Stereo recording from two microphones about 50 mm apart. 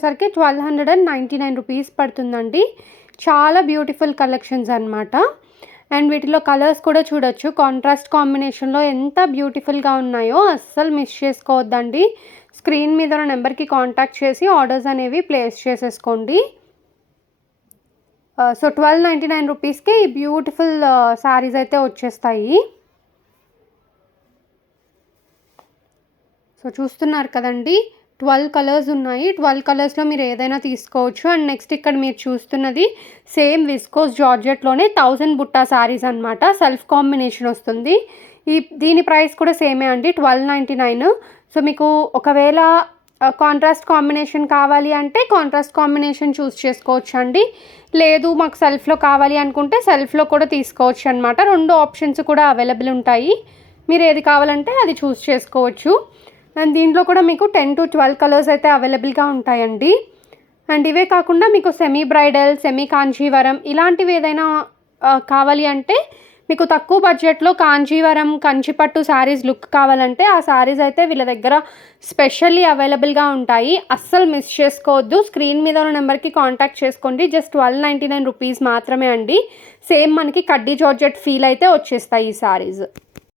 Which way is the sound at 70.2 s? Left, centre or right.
Left.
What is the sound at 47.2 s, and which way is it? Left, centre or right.
A woman's voice, left.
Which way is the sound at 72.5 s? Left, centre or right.
Left.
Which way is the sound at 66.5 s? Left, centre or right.
Left.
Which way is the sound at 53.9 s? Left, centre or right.
Left.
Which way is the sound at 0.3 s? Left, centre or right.
Left.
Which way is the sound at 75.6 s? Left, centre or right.
Left.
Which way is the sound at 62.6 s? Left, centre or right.
Left.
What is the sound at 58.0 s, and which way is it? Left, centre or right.
A woman's voice, left.